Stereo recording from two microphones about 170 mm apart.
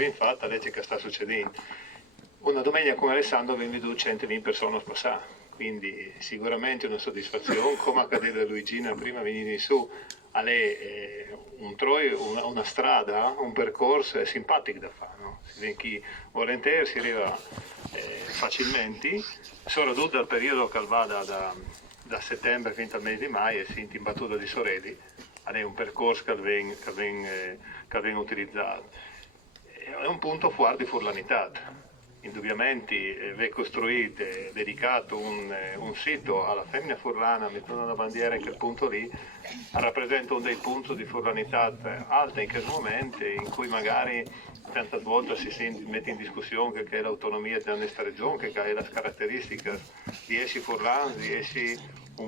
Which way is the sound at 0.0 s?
50° left (ahead or behind).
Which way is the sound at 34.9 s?
55° left (ahead or behind).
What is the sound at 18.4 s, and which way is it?
Speech, 40° left (ahead or behind).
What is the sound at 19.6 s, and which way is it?
Speech, 50° left (ahead or behind).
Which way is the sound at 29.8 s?
55° left (ahead or behind).